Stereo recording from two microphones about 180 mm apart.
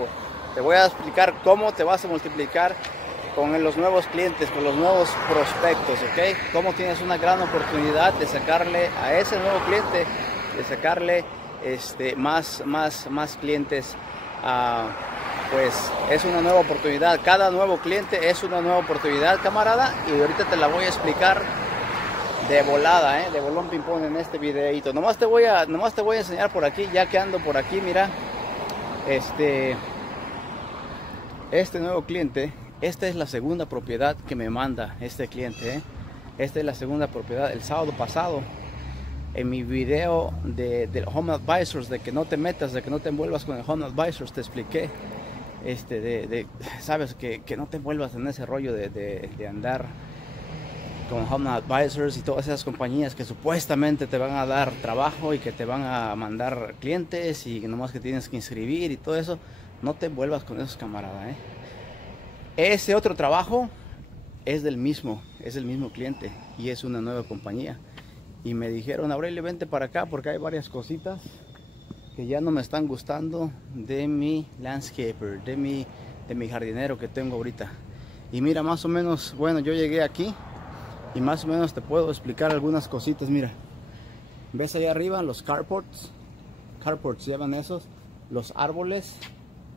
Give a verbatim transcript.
Te voy a explicar cómo te vas a multiplicar con los nuevos clientes, con los nuevos prospectos, ¿ok? Cómo tienes una gran oportunidad de sacarle a ese nuevo cliente, de sacarle este, más, más, más clientes. Uh, pues es una nueva oportunidad. Cada nuevo cliente es una nueva oportunidad, camarada, y ahorita te la voy a explicar de volada, ¿eh? De bolón ping pong en este videito. Nomás te voy a, nomás te voy a enseñar por aquí, ya que ando por aquí, mira, este, este nuevo cliente. Esta es la segunda propiedad que me manda este cliente, ¿eh? Esta es la segunda propiedad. El sábado pasado, en mi video de, de Home Advisors, de que no te metas, de que no te envuelvas con el Home Advisors, te expliqué, este, de, de, sabes, que, que no te envuelvas en ese rollo de, de, de andar con Home Advisors y todas esas compañías que supuestamente te van a dar trabajo y que te van a mandar clientes y nomás que tienes que inscribir y todo eso. No te envuelvas con esos, camaradas, ¿eh? Ese otro trabajo es del mismo, es del mismo cliente y es una nueva compañía. Y me dijeron, Aurelio, vente para acá porque hay varias cositas que ya no me están gustando de mi landscaper, de mi, de mi jardinero que tengo ahorita. Y mira, más o menos, bueno, yo llegué aquí y más o menos te puedo explicar algunas cositas. Mira, ves allá arriba los carports, carports llaman esos, los árboles.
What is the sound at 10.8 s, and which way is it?
Speech, 5° left (ahead or behind).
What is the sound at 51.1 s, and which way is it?
Speech, 5° left (ahead or behind).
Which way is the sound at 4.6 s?
30° left (ahead or behind).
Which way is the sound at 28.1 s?
55° right (ahead or behind).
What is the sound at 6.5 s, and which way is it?
Speech, centre (ahead or behind).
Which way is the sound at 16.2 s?
55° right (ahead or behind).